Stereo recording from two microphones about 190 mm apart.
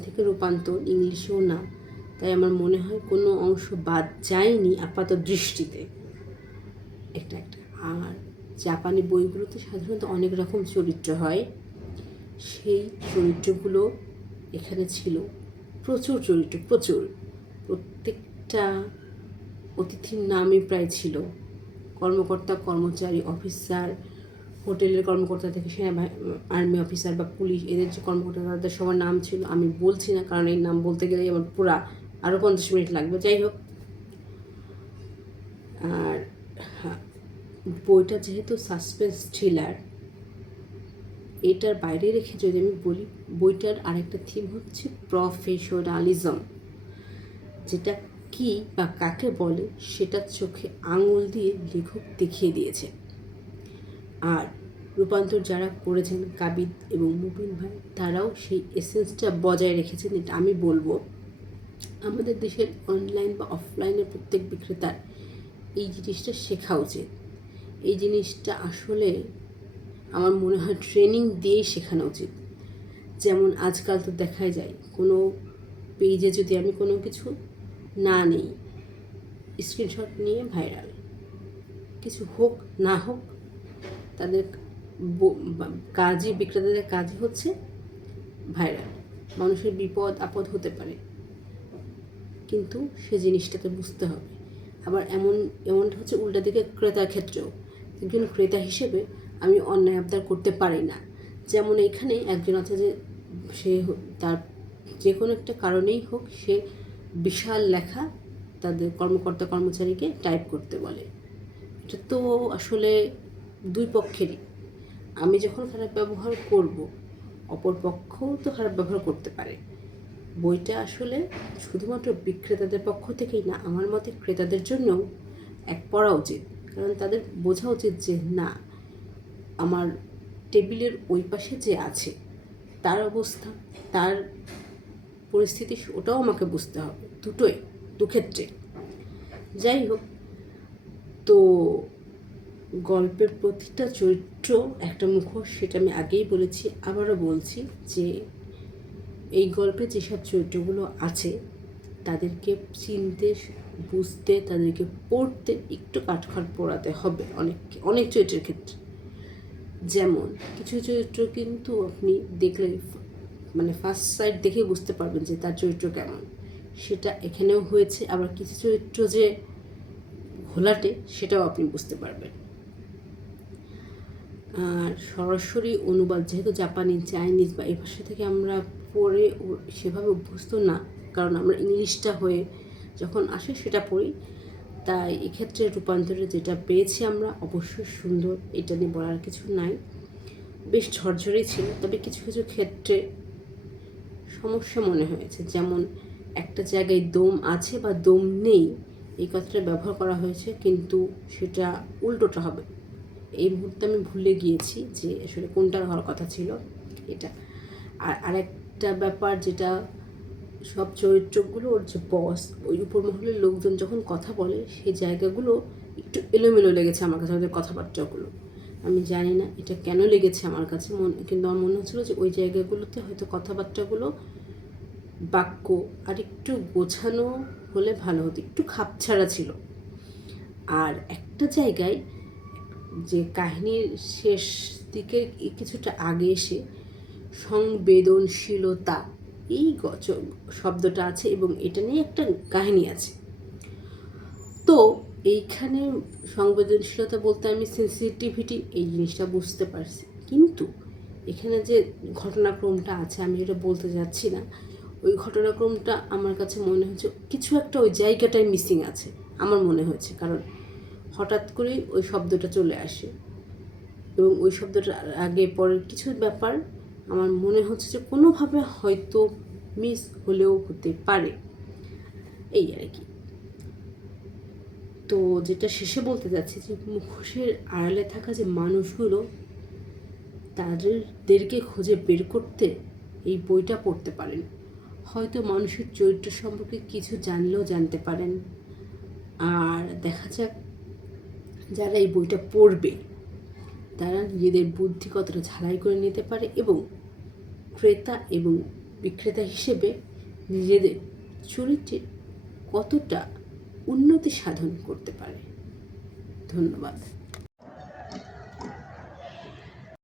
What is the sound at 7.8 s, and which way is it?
Speech, 25° right (ahead or behind).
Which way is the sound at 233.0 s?
25° right (ahead or behind).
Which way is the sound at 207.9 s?
25° right (ahead or behind).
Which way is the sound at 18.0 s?
25° right (ahead or behind).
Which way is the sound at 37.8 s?
25° right (ahead or behind).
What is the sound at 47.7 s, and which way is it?
A woman's voice, 25° right (ahead or behind).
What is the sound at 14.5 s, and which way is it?
Speech, 25° right (ahead or behind).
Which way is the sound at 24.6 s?
25° right (ahead or behind).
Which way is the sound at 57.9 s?
25° right (ahead or behind).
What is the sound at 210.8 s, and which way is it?
Speech, 25° right (ahead or behind).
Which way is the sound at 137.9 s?
25° right (ahead or behind).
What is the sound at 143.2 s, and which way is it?
Speech, 25° right (ahead or behind).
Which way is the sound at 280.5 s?
25° right (ahead or behind).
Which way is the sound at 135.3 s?
25° right (ahead or behind).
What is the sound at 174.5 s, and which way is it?
A woman's voice, 25° right (ahead or behind).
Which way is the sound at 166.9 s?
25° right (ahead or behind).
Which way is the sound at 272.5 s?
25° right (ahead or behind).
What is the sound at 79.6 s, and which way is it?
A woman's voice, 25° right (ahead or behind).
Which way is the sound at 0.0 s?
25° right (ahead or behind).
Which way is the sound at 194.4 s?
25° right (ahead or behind).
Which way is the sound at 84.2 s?
25° right (ahead or behind).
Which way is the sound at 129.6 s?
25° right (ahead or behind).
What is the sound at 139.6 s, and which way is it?
Speech, 25° right (ahead or behind).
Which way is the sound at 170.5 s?
25° right (ahead or behind).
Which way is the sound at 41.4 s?
25° right (ahead or behind).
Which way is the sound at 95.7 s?
25° right (ahead or behind).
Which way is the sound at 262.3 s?
20° right (ahead or behind).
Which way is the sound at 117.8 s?
25° right (ahead or behind).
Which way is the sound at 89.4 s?
25° right (ahead or behind).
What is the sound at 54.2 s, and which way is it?
A woman's voice, 25° right (ahead or behind).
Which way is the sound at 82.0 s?
25° right (ahead or behind).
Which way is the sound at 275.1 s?
25° right (ahead or behind).